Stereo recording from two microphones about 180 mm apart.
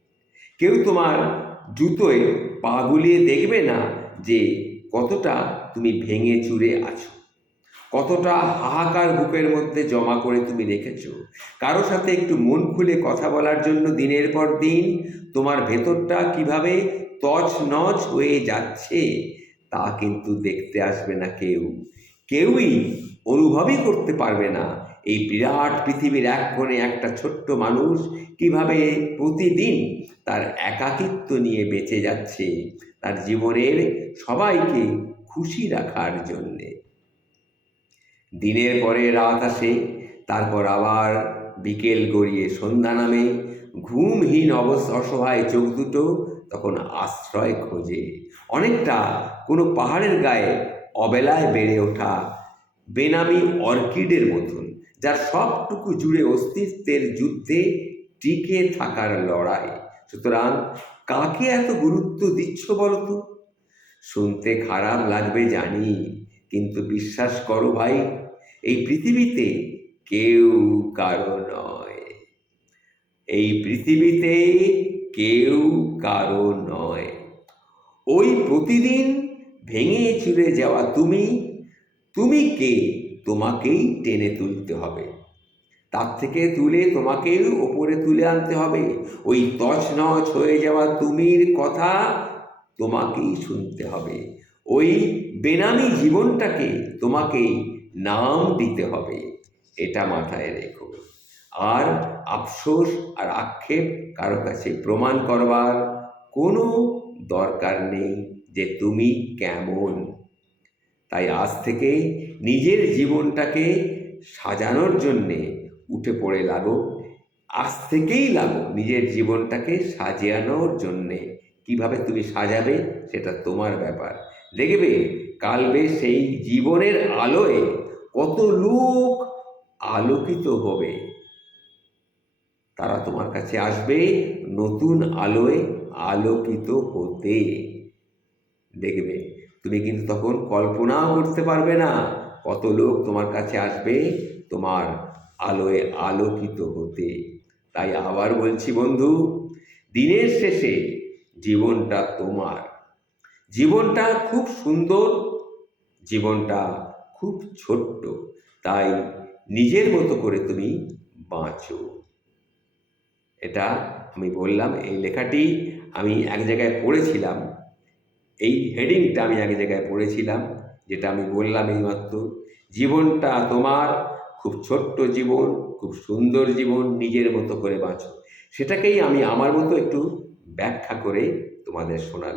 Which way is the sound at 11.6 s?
5° left (ahead or behind).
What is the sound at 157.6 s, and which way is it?
Speech, 5° left (ahead or behind).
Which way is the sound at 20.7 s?
5° left (ahead or behind).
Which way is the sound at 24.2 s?
10° left (ahead or behind).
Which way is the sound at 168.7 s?
10° left (ahead or behind).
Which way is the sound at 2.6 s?
10° left (ahead or behind).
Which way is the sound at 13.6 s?
80° left.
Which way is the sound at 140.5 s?
10° left (ahead or behind).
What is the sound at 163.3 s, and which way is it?
A man's voice, 5° left (ahead or behind).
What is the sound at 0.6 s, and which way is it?
A man's voice, 10° left (ahead or behind).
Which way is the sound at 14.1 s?
5° left (ahead or behind).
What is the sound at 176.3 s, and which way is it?
A man's voice, 15° left (ahead or behind).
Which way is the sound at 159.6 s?
5° left (ahead or behind).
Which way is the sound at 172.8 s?
10° left (ahead or behind).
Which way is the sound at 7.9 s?
10° left (ahead or behind).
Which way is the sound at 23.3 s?
10° left (ahead or behind).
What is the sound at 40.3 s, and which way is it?
A man's voice, 10° left (ahead or behind).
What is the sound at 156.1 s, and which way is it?
Speech, 5° left (ahead or behind).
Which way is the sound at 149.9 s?
10° left (ahead or behind).